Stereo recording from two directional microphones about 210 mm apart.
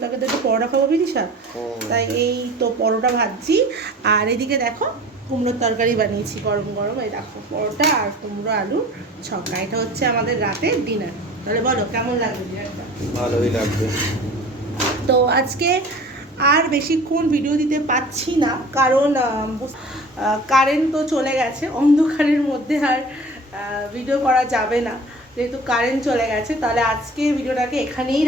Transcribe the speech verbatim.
তাকে তো একটু পরোটা খাবো বিদিশা, তাই এই তো পরোটা ভাজছি। আর এদিকে দেখো কুমড়োর তরকারি বানিয়েছি গরম গরম, এই দেখো পরোটা আর কুমড়ো আলুর ছক্কা। এটা হচ্ছে আমাদের রাতের ডিনার। তাহলে বলো কেমন লাগবে ডিনারটা? ভালোই লাগবে। তো আজকে আর বেশিক্ষণ ভিডিও দিতে পারছি না, কারণ কারেন্ট তো চলে গেছে, অন্ধকারের মধ্যে আর ভিডিও করা যাবে না, যেহেতু কারেন্ট চলে গেছে। তাহলে আজকে ভিডিওটাকে এখানেই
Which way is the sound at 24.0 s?
5° right (ahead or behind).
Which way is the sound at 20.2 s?
Centre (ahead or behind).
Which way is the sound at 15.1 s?
50° right (ahead or behind).